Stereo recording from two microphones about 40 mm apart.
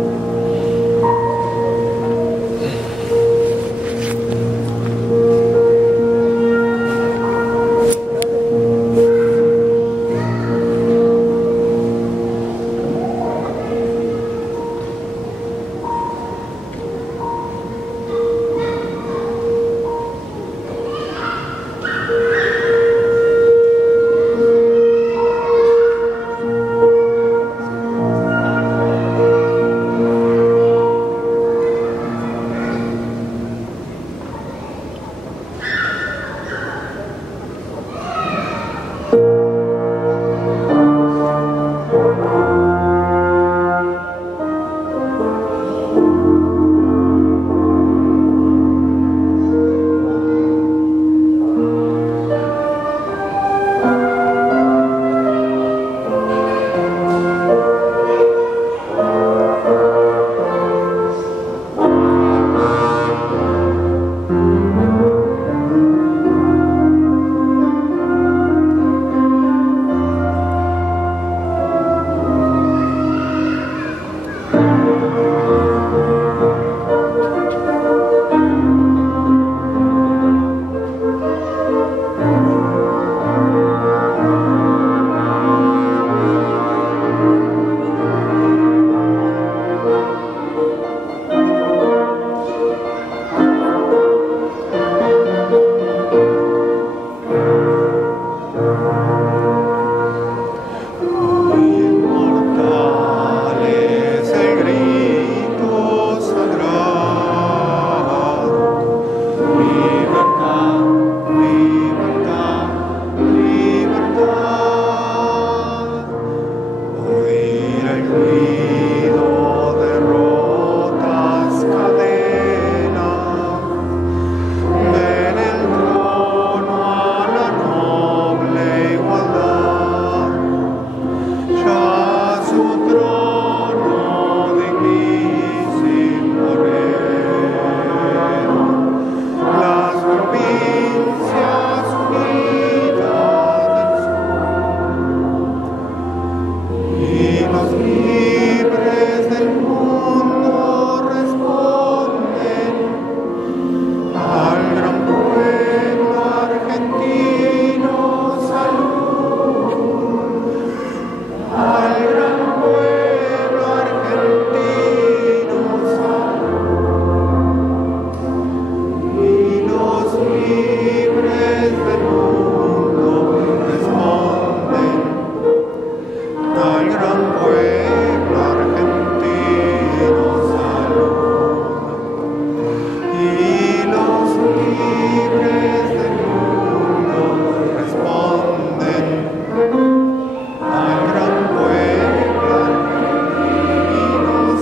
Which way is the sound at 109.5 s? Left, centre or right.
Right.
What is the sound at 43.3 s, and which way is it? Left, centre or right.
Music, centre.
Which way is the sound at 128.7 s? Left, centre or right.
Centre.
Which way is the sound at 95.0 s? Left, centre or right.
Centre.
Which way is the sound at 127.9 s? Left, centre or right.
Centre.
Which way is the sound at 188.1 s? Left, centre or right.
Centre.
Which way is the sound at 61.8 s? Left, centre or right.
Centre.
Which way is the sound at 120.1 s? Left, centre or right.
Centre.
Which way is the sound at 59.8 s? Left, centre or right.
Centre.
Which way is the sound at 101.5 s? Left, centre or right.
Centre.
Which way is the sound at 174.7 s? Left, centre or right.
Centre.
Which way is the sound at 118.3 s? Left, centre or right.
Centre.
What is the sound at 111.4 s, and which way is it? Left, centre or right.
Music, centre.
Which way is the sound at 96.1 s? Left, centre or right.
Centre.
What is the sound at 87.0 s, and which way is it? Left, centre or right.
Music, centre.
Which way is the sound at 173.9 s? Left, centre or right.
Centre.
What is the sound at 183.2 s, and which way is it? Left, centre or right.
Music, centre.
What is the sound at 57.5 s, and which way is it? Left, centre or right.
Music, centre.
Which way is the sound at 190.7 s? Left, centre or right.
Centre.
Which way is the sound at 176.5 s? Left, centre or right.
Centre.